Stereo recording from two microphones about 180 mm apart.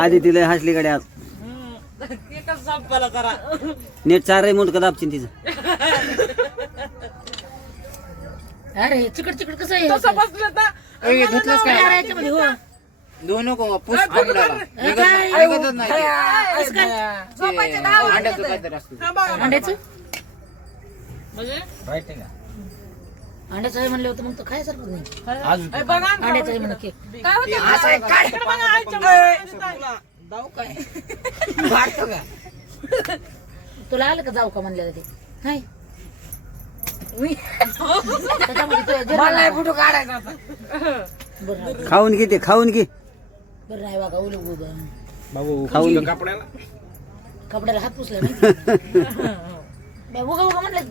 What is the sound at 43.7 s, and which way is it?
Speech, 45° right (ahead or behind).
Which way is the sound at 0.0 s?
5° left (ahead or behind).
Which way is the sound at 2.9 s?
70° left (ahead or behind).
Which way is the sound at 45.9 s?
65° left (ahead or behind).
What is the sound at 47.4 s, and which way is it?
Speech, 45° right (ahead or behind).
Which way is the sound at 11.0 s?
55° left (ahead or behind).